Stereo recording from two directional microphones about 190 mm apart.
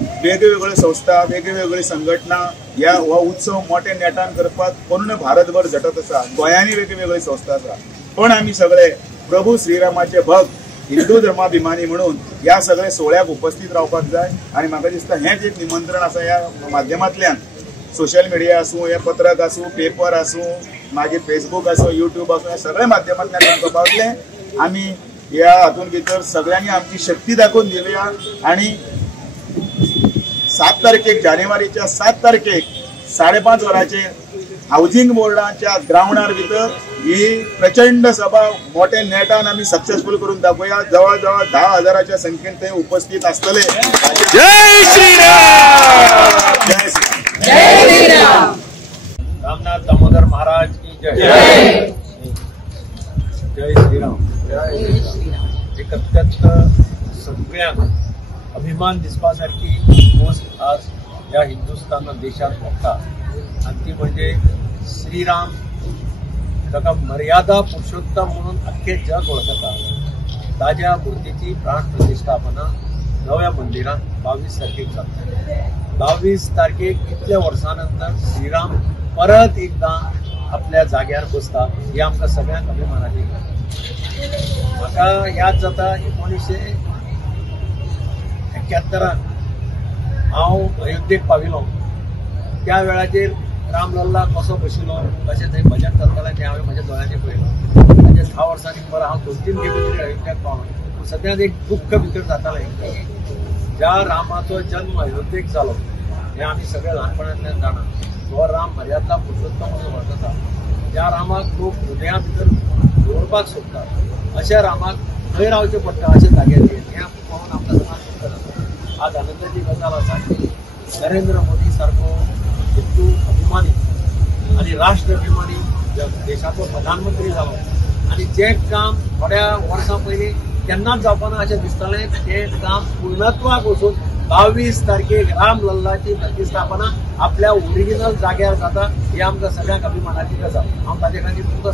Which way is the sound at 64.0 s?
Centre (ahead or behind).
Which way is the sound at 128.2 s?
Centre (ahead or behind).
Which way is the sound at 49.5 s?
Centre (ahead or behind).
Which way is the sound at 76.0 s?
Centre (ahead or behind).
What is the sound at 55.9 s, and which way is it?
A man's voice, centre (ahead or behind).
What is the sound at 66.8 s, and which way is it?
A man's voice, centre (ahead or behind).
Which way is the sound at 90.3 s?
Centre (ahead or behind).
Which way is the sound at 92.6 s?
Centre (ahead or behind).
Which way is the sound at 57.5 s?
Centre (ahead or behind).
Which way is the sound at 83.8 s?
Centre (ahead or behind).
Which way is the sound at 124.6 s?
Centre (ahead or behind).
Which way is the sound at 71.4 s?
Centre (ahead or behind).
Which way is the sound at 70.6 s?
Centre (ahead or behind).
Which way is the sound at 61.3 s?
Centre (ahead or behind).